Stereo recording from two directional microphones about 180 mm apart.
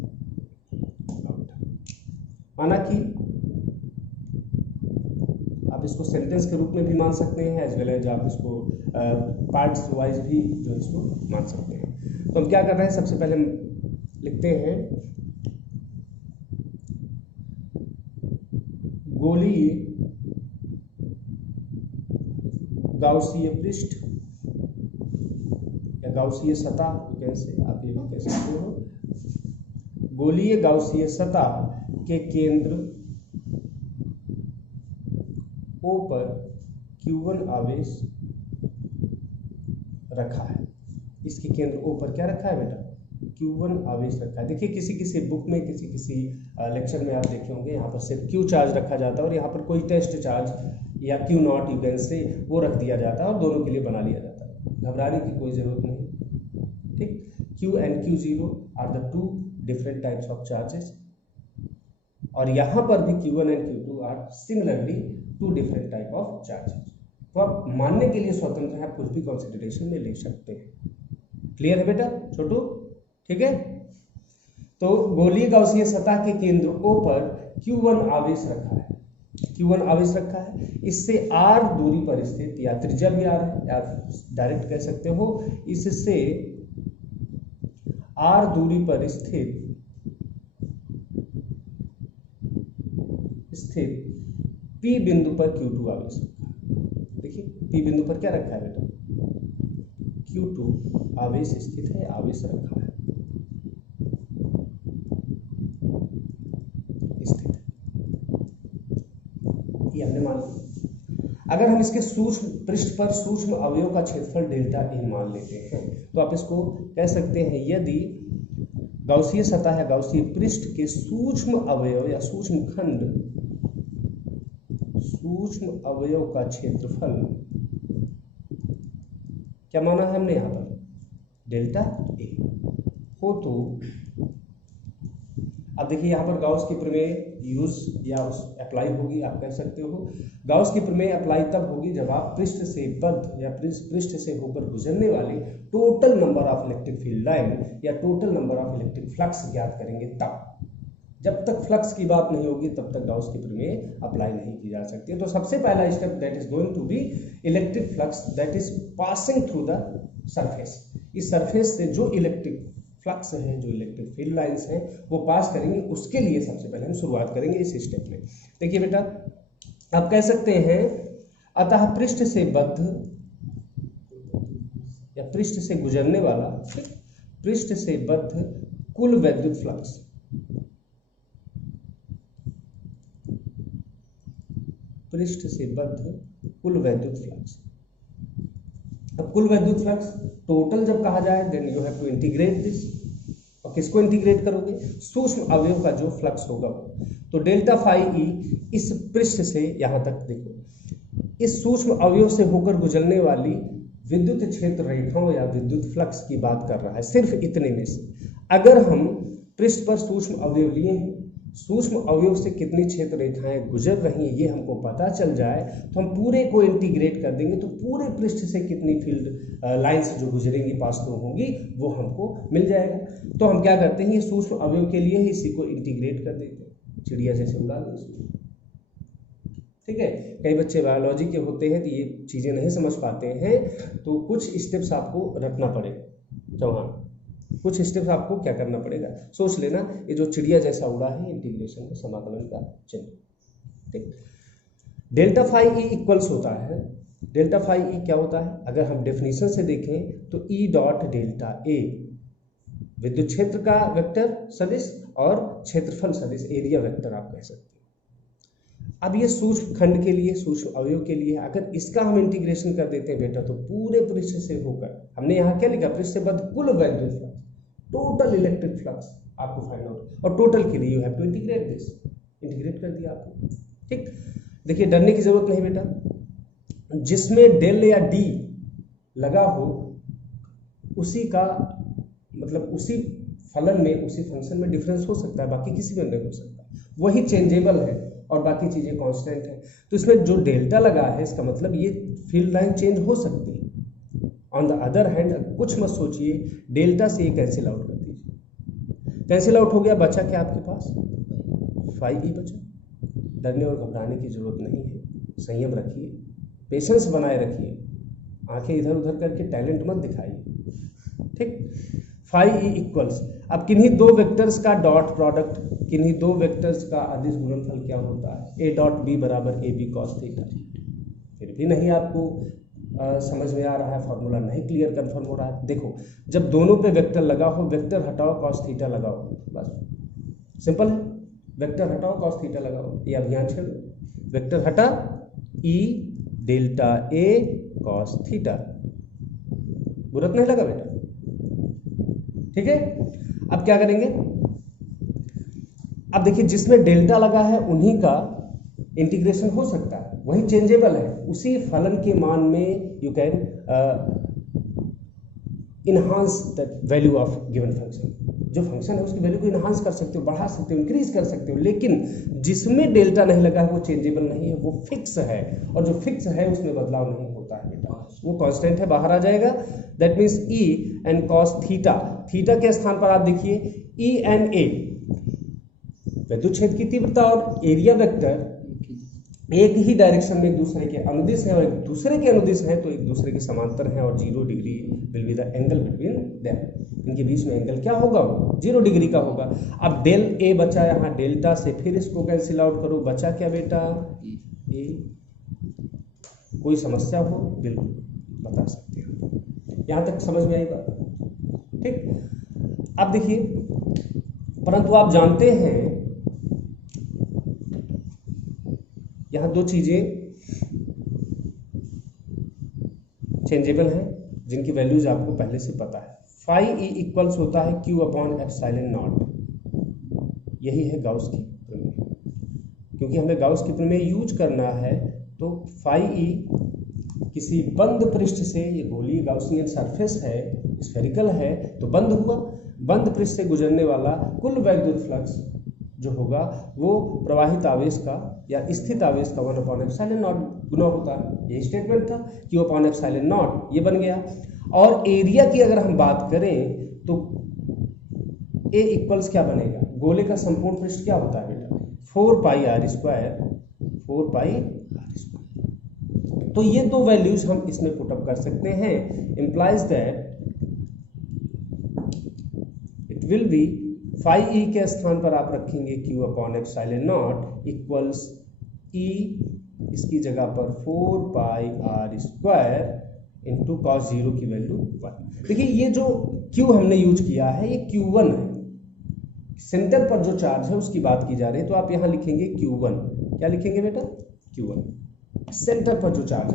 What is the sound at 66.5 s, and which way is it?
Speech, 55° left (ahead or behind).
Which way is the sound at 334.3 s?
50° left (ahead or behind).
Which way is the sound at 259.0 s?
65° left (ahead or behind).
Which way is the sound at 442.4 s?
40° left (ahead or behind).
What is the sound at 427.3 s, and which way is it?
A man's voice, 35° left (ahead or behind).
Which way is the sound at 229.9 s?
55° left (ahead or behind).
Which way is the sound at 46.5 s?
45° left (ahead or behind).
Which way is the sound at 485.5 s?
30° left (ahead or behind).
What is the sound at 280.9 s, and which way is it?
A man's voice, 45° left (ahead or behind).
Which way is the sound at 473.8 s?
45° left (ahead or behind).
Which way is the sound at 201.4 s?
50° left (ahead or behind).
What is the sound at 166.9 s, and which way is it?
A woman's voice, 50° left (ahead or behind).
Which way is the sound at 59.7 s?
45° left (ahead or behind).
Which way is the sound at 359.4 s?
40° left (ahead or behind).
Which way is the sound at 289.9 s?
50° left (ahead or behind).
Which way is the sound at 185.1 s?
65° left (ahead or behind).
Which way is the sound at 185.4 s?
65° left (ahead or behind).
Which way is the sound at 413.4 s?
55° left (ahead or behind).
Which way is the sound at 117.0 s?
65° left (ahead or behind).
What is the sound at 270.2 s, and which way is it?
Speech, 55° left (ahead or behind).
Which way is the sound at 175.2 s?
65° left (ahead or behind).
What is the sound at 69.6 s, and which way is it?
A man's voice, 40° left (ahead or behind).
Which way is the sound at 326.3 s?
45° left (ahead or behind).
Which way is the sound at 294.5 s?
45° left (ahead or behind).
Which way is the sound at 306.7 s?
40° left (ahead or behind).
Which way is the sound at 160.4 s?
60° left (ahead or behind).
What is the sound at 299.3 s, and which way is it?
A man's voice, 50° left (ahead or behind).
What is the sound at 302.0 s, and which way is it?
A man's voice, 55° left (ahead or behind).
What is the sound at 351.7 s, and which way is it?
Speech, 50° left (ahead or behind).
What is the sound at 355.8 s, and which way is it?
A man's voice, 40° left (ahead or behind).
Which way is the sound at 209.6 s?
60° left (ahead or behind).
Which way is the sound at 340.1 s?
45° left (ahead or behind).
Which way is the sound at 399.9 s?
35° left (ahead or behind).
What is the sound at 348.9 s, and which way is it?
Speech, 45° left (ahead or behind).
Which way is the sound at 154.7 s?
45° left (ahead or behind).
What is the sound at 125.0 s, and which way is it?
A man's voice, 60° left (ahead or behind).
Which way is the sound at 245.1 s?
65° left (ahead or behind).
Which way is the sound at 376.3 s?
35° left (ahead or behind).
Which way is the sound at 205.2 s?
60° left (ahead or behind).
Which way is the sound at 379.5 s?
40° left (ahead or behind).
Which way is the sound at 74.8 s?
45° left (ahead or behind).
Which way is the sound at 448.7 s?
50° left (ahead or behind).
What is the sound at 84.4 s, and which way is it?
A man's voice, 60° left (ahead or behind).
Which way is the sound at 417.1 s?
50° left (ahead or behind).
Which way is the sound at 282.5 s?
55° left (ahead or behind).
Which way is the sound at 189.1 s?
60° left (ahead or behind).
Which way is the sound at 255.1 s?
65° left (ahead or behind).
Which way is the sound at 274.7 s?
50° left (ahead or behind).